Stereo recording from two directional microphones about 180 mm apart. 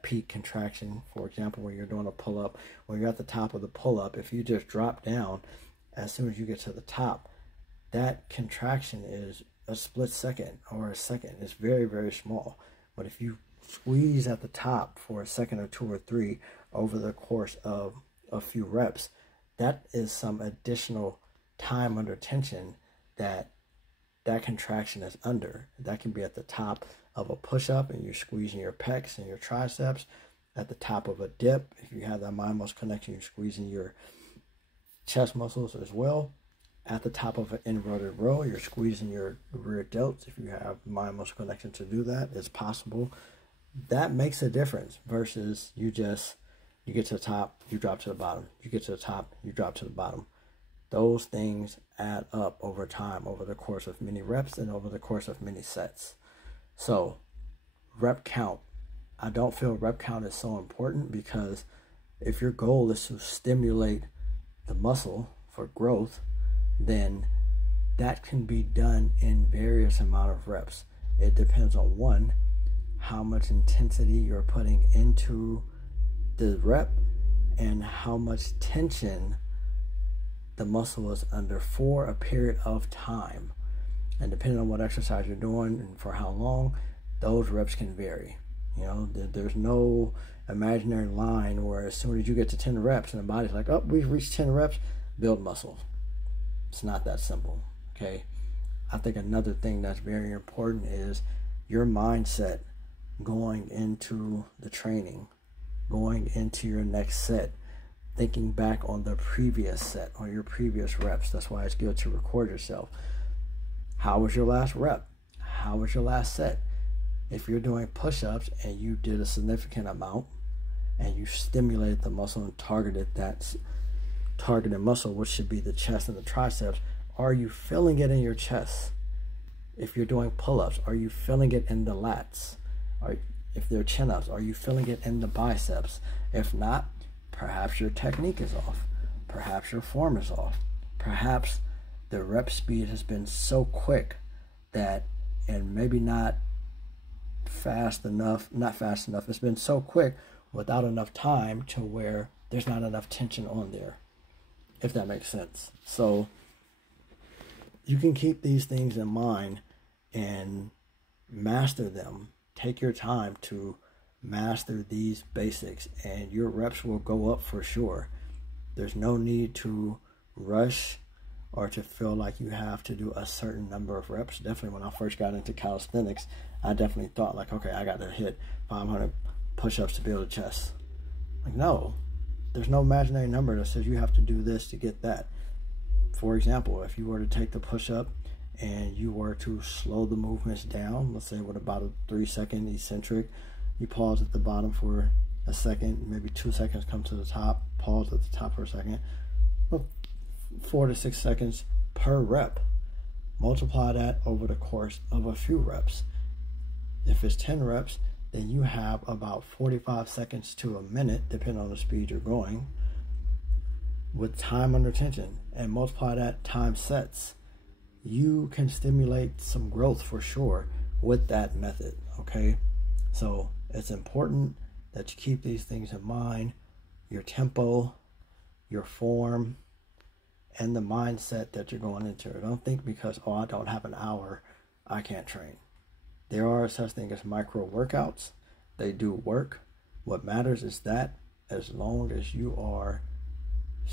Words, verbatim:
peak contraction, for example, where you're doing a pull-up, when you're at the top of the pull-up, if you just drop down as soon as you get to the top, that contraction is a split second or a second. It's very, very small. But if you squeeze at the top for a second or two or three over the course of a few reps, that is some additional time under tension that that contraction is under. That can be at the top of a push-up and you're squeezing your pecs and your triceps, at the top of a dip, if you have that mind muscle connection, you're squeezing your chest muscles as well. At the top of an inverted row, you're squeezing your rear delts. If you have mind muscle connection to do that, it's possible. That makes a difference versus you just, you get to the top, you drop to the bottom. You get to the top, you drop to the bottom. Those things add up over time, over the course of many reps and over the course of many sets. So, rep count. I don't feel rep count is so important, because if your goal is to stimulate the muscle for growth, then that can be done in various amount of reps. It depends on, one, how much intensity you're putting into the rep and how much tension the muscle is under for a period of time. And depending on what exercise you're doing and for how long, those reps can vary. You know, there's no imaginary line where as soon as you get to ten reps and the body's like, oh, we've reached ten reps, build muscle. It's not that simple, okay? I think another thing that's very important is your mindset going into the training, going into your next set, thinking back on the previous set, on your previous reps. That's why it's good to record yourself. How was your last rep? How was your last set? If you're doing push-ups and you did a significant amount and you stimulated the muscle and targeted that targeted muscle, which should be the chest and the triceps, are you feeling it in your chest? If you're doing pull-ups, are you feeling it in the lats? Or if they're chin-ups, are you feeling it in the biceps? If not, perhaps your technique is off. Perhaps your form is off. Perhaps the rep speed has been so quick that, and maybe not fast enough, not fast enough, it's been so quick without enough time to where there's not enough tension on there, if that makes sense. So you can keep these things in mind and master them. Take your time to master these basics and your reps will go up for sure. There's no need to rush or to feel like you have to do a certain number of reps. Definitely when I first got into calisthenics, I definitely thought like, okay, I got to hit five hundred push-ups to build a chest. Like, no, there's no imaginary number that says you have to do this to get that. For example, if you were to take the push-up and you were to slow the movements down, let's say with about a three second eccentric, you pause at the bottom for a second, maybe two seconds, come to the top, pause at the top for a second, well, four to six seconds per rep. Multiply that over the course of a few reps. If it's ten reps, then you have about forty-five seconds to a minute, depending on the speed you're going, with time under tension, and multiply that times sets. You can stimulate some growth for sure with that method, okay? So it's important that you keep these things in mind. Your tempo, your form, and the mindset that you're going into. Don't think because, oh, I don't have an hour, I can't train. There are such things as micro workouts. They do work. What matters is that as long as you are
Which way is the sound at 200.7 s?
25° right (ahead or behind).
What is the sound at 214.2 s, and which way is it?
Speech, 25° right (ahead or behind).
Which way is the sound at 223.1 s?
35° right (ahead or behind).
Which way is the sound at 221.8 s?
30° right (ahead or behind).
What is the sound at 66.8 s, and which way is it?
Speech, 15° right (ahead or behind).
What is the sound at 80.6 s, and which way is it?
Speech, 15° right (ahead or behind).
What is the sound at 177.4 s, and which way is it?
Speech, 20° right (ahead or behind).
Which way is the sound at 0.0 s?
20° right (ahead or behind).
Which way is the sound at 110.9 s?
15° right (ahead or behind).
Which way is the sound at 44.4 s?
15° right (ahead or behind).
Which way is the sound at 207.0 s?
30° right (ahead or behind).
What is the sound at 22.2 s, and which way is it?
Speech, 20° right (ahead or behind).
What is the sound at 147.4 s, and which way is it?
Speech, 10° right (ahead or behind).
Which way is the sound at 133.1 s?
25° right (ahead or behind).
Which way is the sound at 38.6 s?
10° right (ahead or behind).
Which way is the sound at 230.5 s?
25° right (ahead or behind).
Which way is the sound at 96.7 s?
25° right (ahead or behind).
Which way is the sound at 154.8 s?
25° right (ahead or behind).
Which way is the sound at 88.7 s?
20° right (ahead or behind).